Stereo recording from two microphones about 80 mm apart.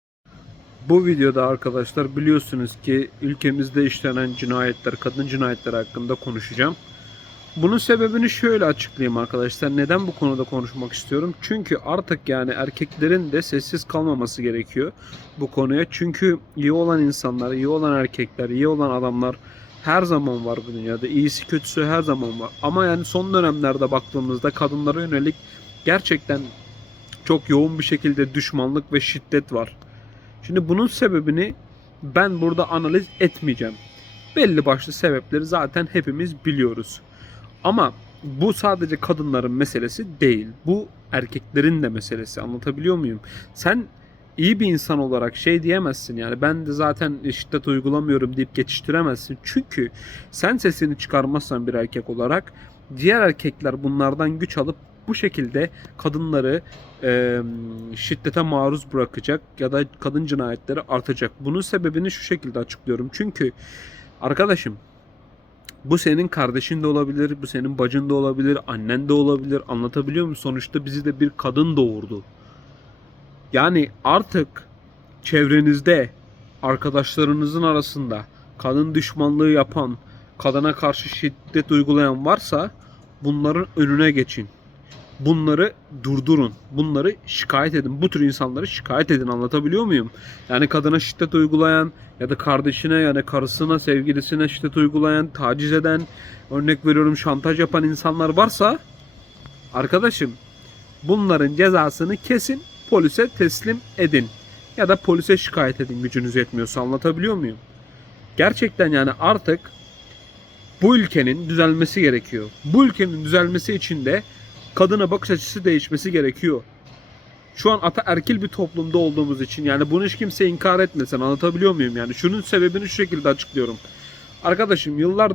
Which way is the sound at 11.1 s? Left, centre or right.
Right.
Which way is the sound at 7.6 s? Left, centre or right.
Right.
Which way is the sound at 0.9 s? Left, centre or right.
Right.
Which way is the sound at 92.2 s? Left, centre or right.
Right.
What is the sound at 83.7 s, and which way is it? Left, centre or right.
Speech, right.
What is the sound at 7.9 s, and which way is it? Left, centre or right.
Speech, right.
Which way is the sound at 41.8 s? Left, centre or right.
Right.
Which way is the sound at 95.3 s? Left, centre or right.
Right.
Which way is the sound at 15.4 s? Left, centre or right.
Right.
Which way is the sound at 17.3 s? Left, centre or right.
Right.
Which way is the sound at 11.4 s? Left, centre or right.
Right.